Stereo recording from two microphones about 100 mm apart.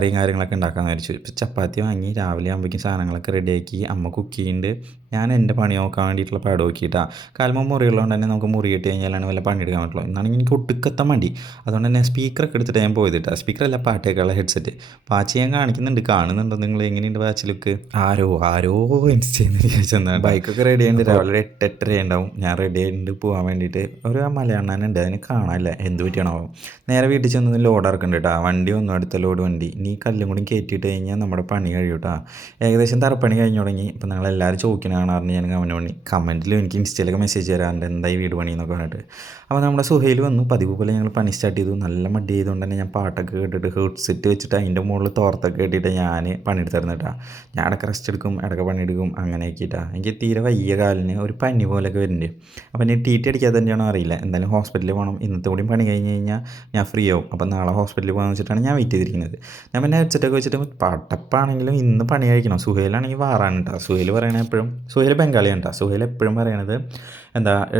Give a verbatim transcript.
കറിയും കാര്യങ്ങളൊക്കെ ഉണ്ടാക്കാമെന്ന് വിചാരിച്ചു. ഇപ്പോൾ ചപ്പാത്തി വാങ്ങി രാവിലെ ആകുമ്പോഴേക്കും സാധനങ്ങളൊക്കെ റെഡിയാക്കി അമ്മ കുക്ക് ചെയ്യുന്നുണ്ട്. ഞാൻ എൻ്റെ പണി നോക്കാൻ വേണ്ടിയിട്ടുള്ള പാട് നോക്കിയിട്ടാണ്. കാൽമ മുറിയുള്ളതുകൊണ്ട് തന്നെ നമുക്ക് മുറിയിട്ട് കഴിഞ്ഞാലാണ് വല്ല പണിയെടുക്കാൻ പറ്റുള്ളൂ. എന്നാണെങ്കിൽ എനിക്ക് ഒട്ടുക്കത്ത മടി. അതുകൊണ്ട് തന്നെ സ്പീക്കറൊക്കെ എടുത്തിട്ട് ഞാൻ പോയതിട്ടാണ്. സ്പീക്കറല്ല, പാട്ടേക്കുള്ള ഹെഡ്സെറ്റ്. വാച്ച് ഞാൻ കാണിക്കുന്നുണ്ട്. കാണുന്നുണ്ടോ നിങ്ങൾ? എങ്ങനെയുണ്ട് വാച്ച് ലുക്ക്? ആരോ ആരോ ഇൻസ്റ്റെന്ന് വിചാരിച്ചെന്നാണ്. ബൈക്കൊക്കെ റെഡി ആയിട്ട് രാവിലെ എട്ട് എട്ടര ഉണ്ടാവും. ഞാൻ റെഡി ആയിട്ട് പോകാൻ വേണ്ടിയിട്ട് ഒരു മലയാണ്ണനുണ്ട്, അതിന് കാണാനില്ല, എന്ത് പറ്റിയാണോ. നേരെ വീട്ടിൽ ചെന്ന് ലോഡ് ഇറക്കുന്നുണ്ട് കേട്ടോ. വണ്ടി ഒന്നും അടുത്ത ലോഡ് വണ്ടി. ഇനി കല്ലും കൂടി കയറ്റിയിട്ട് കഴിഞ്ഞാൽ നമ്മുടെ പണി കഴിയും കേട്ടോ. ഏകദേശം തറപ്പണി കഴിഞ്ഞ് തുടങ്ങി. ഇപ്പം നിങ്ങളെല്ലാവരും ചോദിക്കണ കാണാറുണ്ട് ഞാൻ കമൻറ്റ് പണി കമൻറ്റിലും എനിക്ക് ഇൻസ്റ്റയിലൊക്കെ മെസ്സേജ് തരാറുണ്ട് എന്തായി വീട് പണി എന്നൊക്കെ പറഞ്ഞിട്ട്. അപ്പോൾ നമ്മുടെ സുഹൈൽ വന്നു. പതിവ് പോലെ ഞങ്ങൾ പണി സ്റ്റാർട്ട് ചെയ്തു. നല്ല മടി ചെയ്തുകൊണ്ട് തന്നെ ഞാൻ പാട്ടൊക്കെ കേട്ടിട്ട് ഹെഡ്സെറ്റ് വെച്ചിട്ട് അതിൻ്റെ മുകളിൽ തോർത്തൊക്കെ കേട്ടിട്ട് ഞാൻ പണിയെടുത്തായിരുന്നു കേട്ടോ. ഞാൻ ഇടയ്ക്ക് റെസ്റ്റ് എടുക്കും, ഇടയ്ക്ക് പണിയെടുക്കും, അങ്ങനെയൊക്കെ ഇട്ടാ. എനിക്ക് തീരെ വയ്യ കാലിന് ഒരു പനി പോലെയൊക്കെ വരുന്നുണ്ട്. അപ്പം ഞാൻ ടി ടി അടിക്കാതെ തന്നെയാണോ അറിയില്ല. എന്തായാലും ഹോസ്പിറ്റലിൽ പോകണം. ഇന്നത്തെ കൂടിയും പണി കഴിഞ്ഞ് കഴിഞ്ഞാൽ ഞാൻ ഫ്രീ ആവും. അപ്പം നാളെ ഹോസ്പിറ്റലിൽ പോകാമെന്ന് വെച്ചിട്ടാണ് ഞാൻ വെയിറ്റ് ചെയ്തിരിക്കുന്നത്. ഞാൻ പിന്നെ ഹെഡ്സെറ്റൊക്കെ വെച്ചിട്ട് പട്ടപ്പാണെങ്കിലും ഇന്ന് പണി കഴിക്കണം. സുഹൈലാണെങ്കിൽ വാറാണ് കേട്ടോ. സുഹൈൽ പറയണത് എപ്പോഴും, സുഹൈൽ ബംഗാളിയാണ് കേട്ടോ. സുഹൈൽ എപ്പോഴും പറയണത് എന്താ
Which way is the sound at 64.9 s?
40° right (ahead or behind).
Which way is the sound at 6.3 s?
50° right (ahead or behind).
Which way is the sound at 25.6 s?
25° right (ahead or behind).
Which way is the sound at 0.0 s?
55° right (ahead or behind).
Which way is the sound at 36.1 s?
40° right (ahead or behind).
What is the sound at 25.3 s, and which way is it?
Speech, 35° right (ahead or behind).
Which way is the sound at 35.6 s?
10° right (ahead or behind).